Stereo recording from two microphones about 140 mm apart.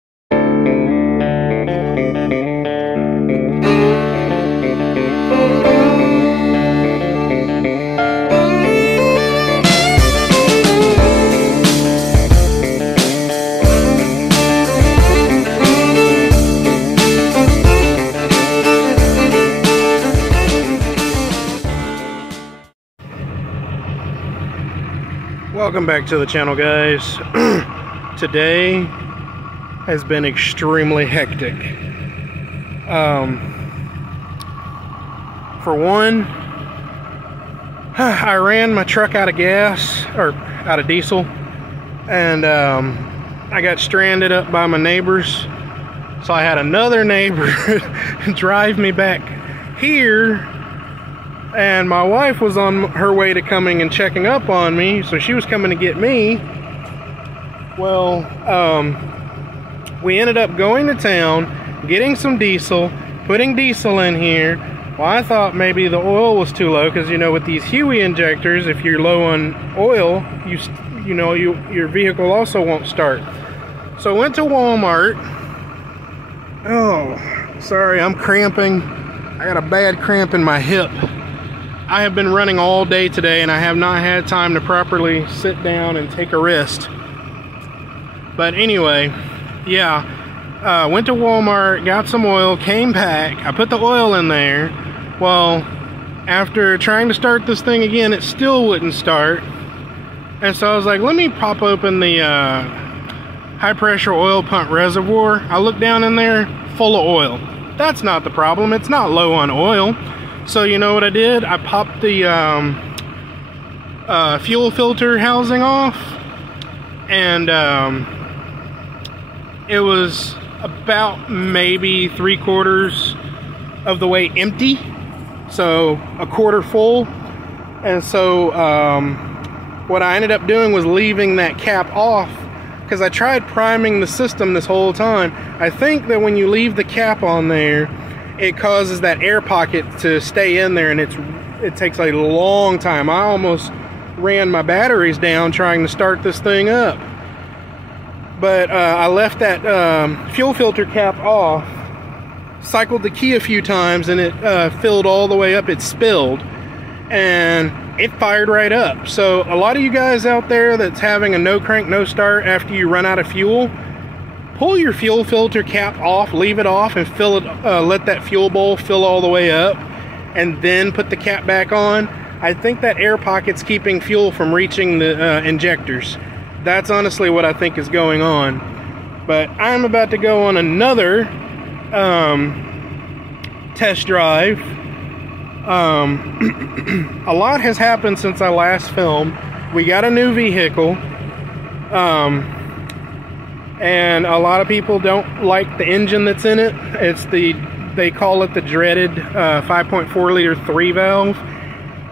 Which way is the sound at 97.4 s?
Centre (ahead or behind).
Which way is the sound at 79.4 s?
25° left (ahead or behind).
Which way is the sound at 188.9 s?
30° left (ahead or behind).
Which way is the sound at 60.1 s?
10° left (ahead or behind).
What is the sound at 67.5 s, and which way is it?
Speech, 15° left (ahead or behind).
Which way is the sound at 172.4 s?
15° left (ahead or behind).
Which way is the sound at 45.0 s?
Centre (ahead or behind).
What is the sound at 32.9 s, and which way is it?
Speech, 10° left (ahead or behind).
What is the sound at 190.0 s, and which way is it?
Speech, 10° left (ahead or behind).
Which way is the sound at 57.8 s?
30° left (ahead or behind).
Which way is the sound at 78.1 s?
20° left (ahead or behind).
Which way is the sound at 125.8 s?
10° left (ahead or behind).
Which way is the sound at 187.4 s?
20° left (ahead or behind).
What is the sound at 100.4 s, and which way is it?
Speech, 10° left (ahead or behind).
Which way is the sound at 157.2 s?
Centre (ahead or behind).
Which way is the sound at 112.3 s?
15° left (ahead or behind).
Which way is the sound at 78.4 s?
40° left (ahead or behind).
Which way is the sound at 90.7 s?
15° left (ahead or behind).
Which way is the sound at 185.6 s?
5° left (ahead or behind).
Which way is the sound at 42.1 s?
20° left (ahead or behind).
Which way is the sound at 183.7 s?
10° left (ahead or behind).